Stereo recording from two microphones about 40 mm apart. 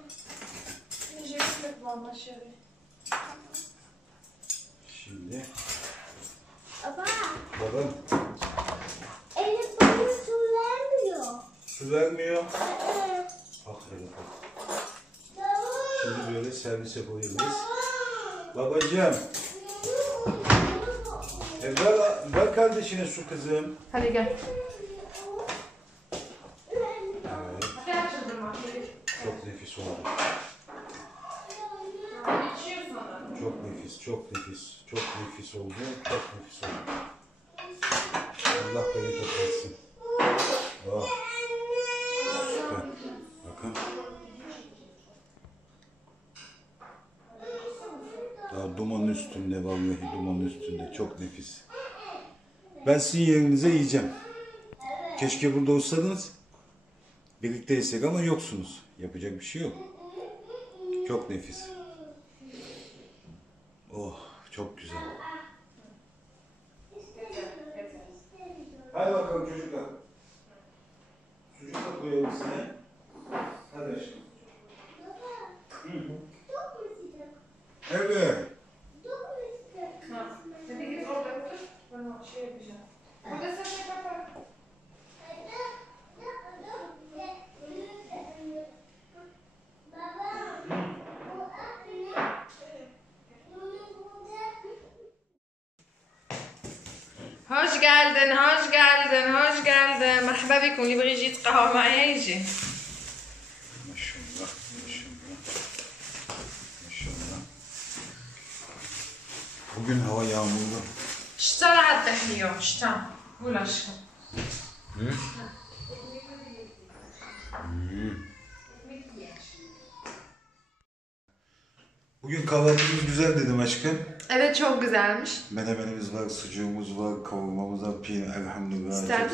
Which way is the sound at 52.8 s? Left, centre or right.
Centre.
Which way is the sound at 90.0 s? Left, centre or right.
Centre.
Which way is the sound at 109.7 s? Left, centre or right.
Centre.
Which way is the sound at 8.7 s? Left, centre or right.
Centre.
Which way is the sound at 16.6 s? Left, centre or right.
Centre.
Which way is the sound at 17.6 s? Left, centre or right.
Centre.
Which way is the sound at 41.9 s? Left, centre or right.
Centre.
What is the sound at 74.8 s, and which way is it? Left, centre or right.
Children playing, centre.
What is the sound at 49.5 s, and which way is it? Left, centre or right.
Speech, left.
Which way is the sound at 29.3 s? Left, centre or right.
Centre.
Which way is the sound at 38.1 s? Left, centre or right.
Centre.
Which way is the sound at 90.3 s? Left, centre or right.
Centre.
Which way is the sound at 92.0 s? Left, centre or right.
Centre.